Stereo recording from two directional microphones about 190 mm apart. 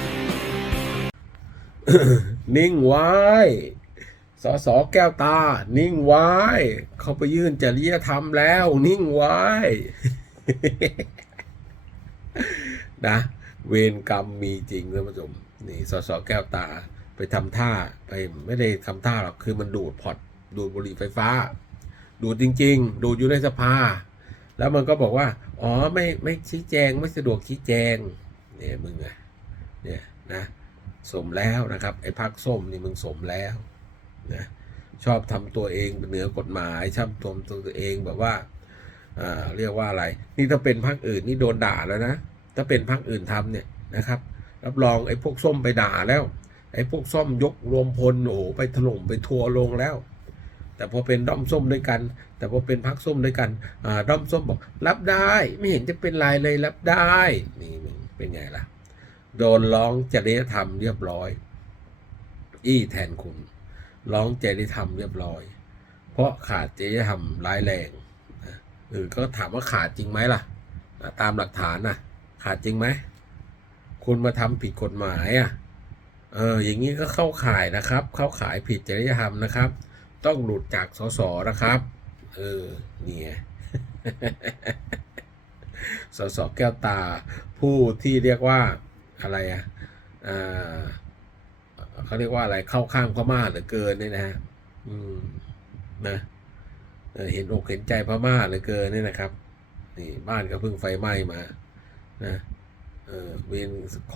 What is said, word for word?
นิ่งไว้สสแก้วตานิ่งไว้เขาไปยื่นจริยธรรมแล้วนิ่งไว้ นะเวรกรรมมีจริงท่านผู้ชมนี่สสแก้วตาไปทำท่าไปไม่ได้ทำท่าหรอกคือมันดูดพอร์ตดูดบุหรี่ไฟฟ้าดูดจริงๆดูดอยู่ในสภาแล้วมันก็บอกว่าอ๋อไม่ไม่ชี้แจงไม่สะดวกชี้แจงเนี่ยมึงอะเนี่ยนะสมแล้วนะครับไอ้พรรคส้มนี่มึงสมแล้วนะชอบทำตัวเองเหนือกฎหมายชอบทำตัวเองแบบว่าอ่าเรียกว่าอะไรนี่ถ้าเป็นพรรคอื่นนี่โดนด่าแล้วนะถ้าเป็นพรรคอื่นทำเนี่ยนะครับรับรองไอ้พวกส้มไปด่าแล้วไอ้พวกส้มยกรวมพลโอ้ไปถล่มไปทัวร์ลงแล้วแต่พอเป็นด้อมส้มด้วยกันแต่พอเป็นพรรคส้มด้วยกันอ่าด้อมส้มบอกรับได้ไม่เห็นจะเป็นไรเลยรับได้นี่เป็นไงล่ะโดนร้องจริยธรรมเรียบร้อยอี้แทนคุณร้องจริยธรรมเรียบร้อยเพราะขาดจริยธรรมร้ายแรงเออก็ถามว่าขาดจริงไหมล่ะตามหลักฐานนะขาดจริงไหมคุณมาทำผิดกฎหมายอ่ะเอออย่างนี้ก็เข้าข่ายนะครับเข้าข่ายผิดจริยธรรมนะครับต้องหลุดจากสสนะครับเออเนี่ยสสแก้วตาผู้ที่เรียกว่าอะไรอ่ะอ่าเขาเรียกว่าอะไรเข้าข้างพม่าเหลือเกินเนี่ยนะฮะอืมนะเห็นอกเห็นใจพม่าเหลือเกินเนี่ยนะครับนี่บ้านก็เพิ่งไฟไหม้มานะเออเวร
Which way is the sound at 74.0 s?
15° left (ahead or behind).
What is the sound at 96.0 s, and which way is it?
Speech, 15° left (ahead or behind).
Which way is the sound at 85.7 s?
15° left (ahead or behind).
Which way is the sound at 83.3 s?
15° left (ahead or behind).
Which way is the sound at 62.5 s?
15° left (ahead or behind).